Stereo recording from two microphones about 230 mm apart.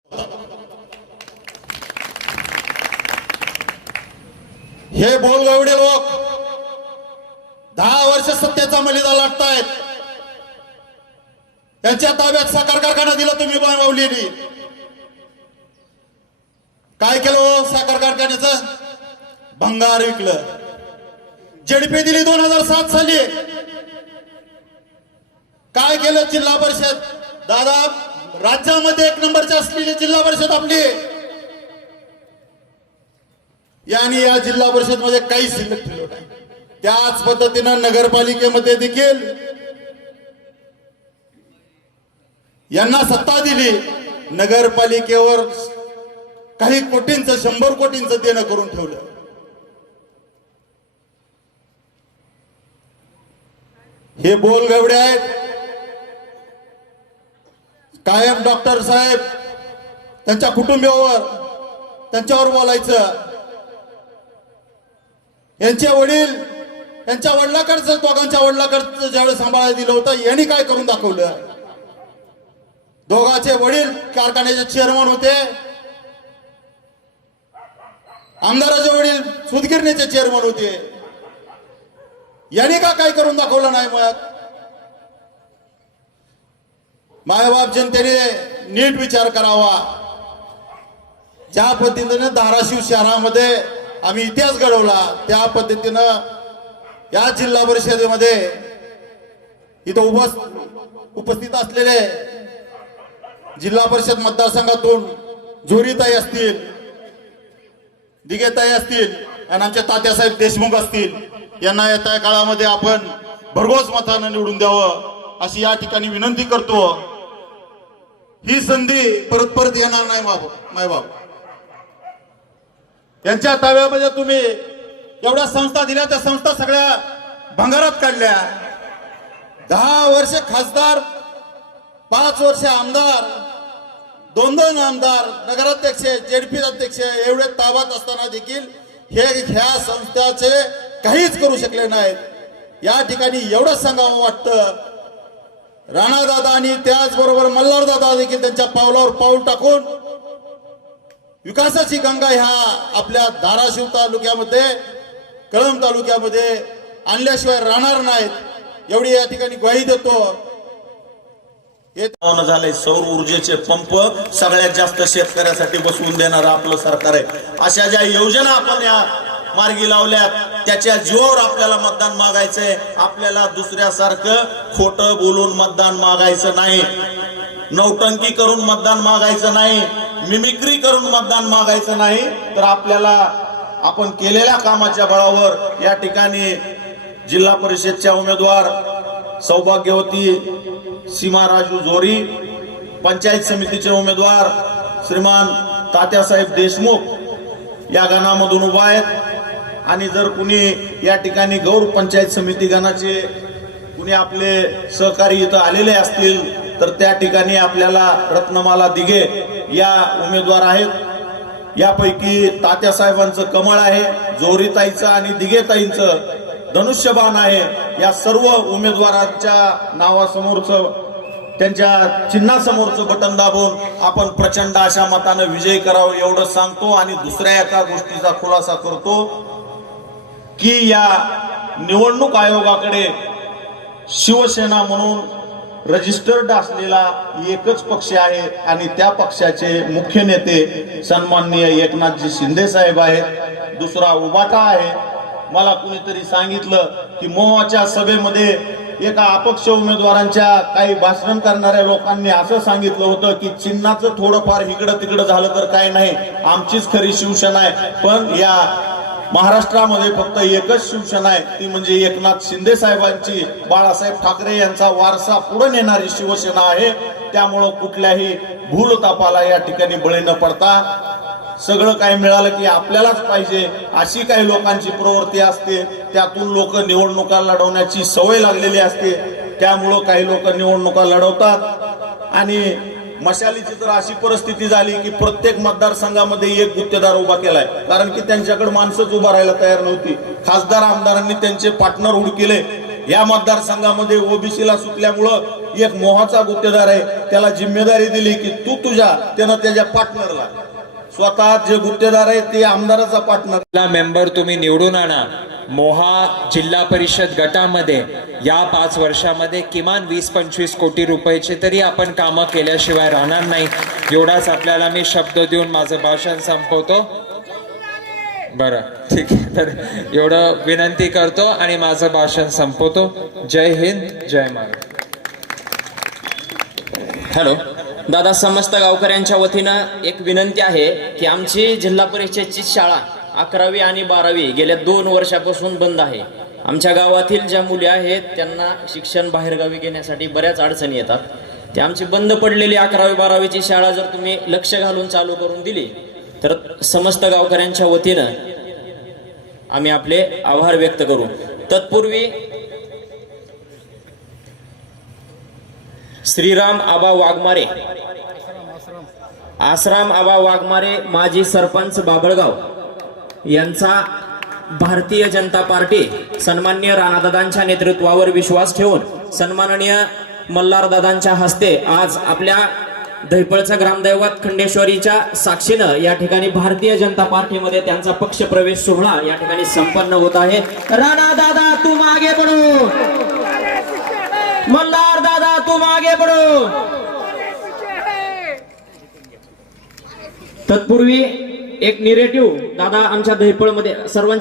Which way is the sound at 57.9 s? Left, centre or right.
Right.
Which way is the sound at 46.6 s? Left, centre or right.
Right.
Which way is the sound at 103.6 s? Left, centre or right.
Right.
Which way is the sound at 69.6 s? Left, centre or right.
Right.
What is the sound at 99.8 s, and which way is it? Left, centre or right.
A man's voice, right.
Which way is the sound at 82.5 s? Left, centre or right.
Right.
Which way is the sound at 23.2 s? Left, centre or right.
Right.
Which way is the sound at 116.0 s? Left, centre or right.
Centre.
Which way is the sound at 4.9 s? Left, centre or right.
Right.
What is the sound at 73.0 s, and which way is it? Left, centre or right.
A man's voice, right.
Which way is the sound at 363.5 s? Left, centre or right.
Right.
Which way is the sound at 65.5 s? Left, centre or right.
Right.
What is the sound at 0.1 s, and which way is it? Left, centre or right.
Laughter, right.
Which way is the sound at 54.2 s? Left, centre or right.
Right.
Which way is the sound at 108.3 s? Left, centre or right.
Right.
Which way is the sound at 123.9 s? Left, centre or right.
Centre.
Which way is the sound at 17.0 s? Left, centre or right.
Right.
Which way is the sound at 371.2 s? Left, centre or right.
Right.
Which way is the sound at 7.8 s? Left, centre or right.
Right.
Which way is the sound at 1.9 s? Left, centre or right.
Left.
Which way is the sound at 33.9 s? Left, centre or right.
Right.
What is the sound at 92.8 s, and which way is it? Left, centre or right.
A man's voice, right.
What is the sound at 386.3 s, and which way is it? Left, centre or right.
A man's voice, left.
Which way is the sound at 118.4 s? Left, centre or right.
Left.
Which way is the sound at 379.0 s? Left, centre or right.
Left.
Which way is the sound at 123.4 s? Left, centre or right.
Centre.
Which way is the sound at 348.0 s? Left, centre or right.
Right.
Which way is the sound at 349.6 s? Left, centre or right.
Right.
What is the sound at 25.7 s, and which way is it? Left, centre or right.
A man's voice, right.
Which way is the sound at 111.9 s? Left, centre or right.
Right.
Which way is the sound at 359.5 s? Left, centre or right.
Right.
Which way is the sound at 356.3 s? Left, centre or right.
Right.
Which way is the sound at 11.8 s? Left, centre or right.
Right.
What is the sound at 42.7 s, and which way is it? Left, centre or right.
A man's voice, right.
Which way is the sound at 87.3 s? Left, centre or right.
Right.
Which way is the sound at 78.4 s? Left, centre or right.
Right.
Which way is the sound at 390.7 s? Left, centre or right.
Left.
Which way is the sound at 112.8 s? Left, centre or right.
Centre.